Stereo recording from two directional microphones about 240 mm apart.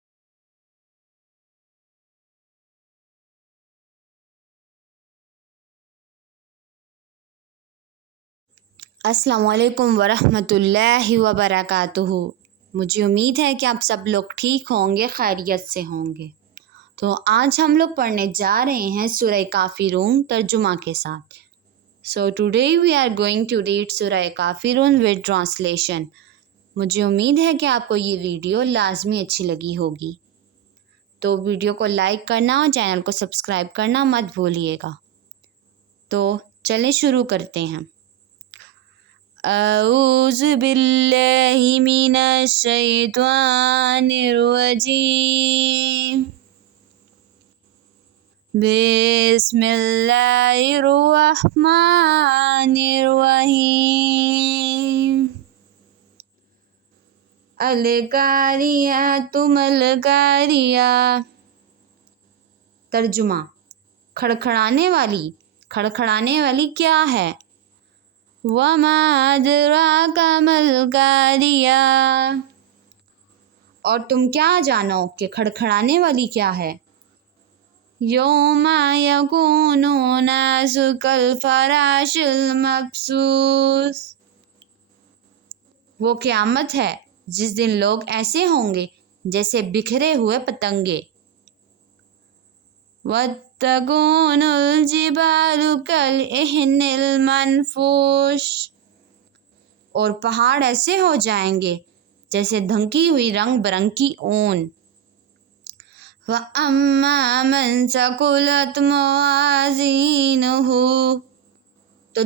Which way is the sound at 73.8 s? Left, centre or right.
Right.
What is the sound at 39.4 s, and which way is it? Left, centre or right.
Mantra, right.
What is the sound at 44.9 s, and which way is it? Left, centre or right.
Music, right.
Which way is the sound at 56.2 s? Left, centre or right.
Right.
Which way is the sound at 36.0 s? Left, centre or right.
Right.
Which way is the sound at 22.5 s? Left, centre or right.
Right.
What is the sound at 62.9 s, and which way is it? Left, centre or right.
Female singing, right.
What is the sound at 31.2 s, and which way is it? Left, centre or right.
Mantra, right.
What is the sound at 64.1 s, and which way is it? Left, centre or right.
A woman's voice, right.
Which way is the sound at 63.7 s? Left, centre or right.
Right.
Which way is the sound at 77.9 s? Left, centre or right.
Right.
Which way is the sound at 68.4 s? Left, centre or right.
Right.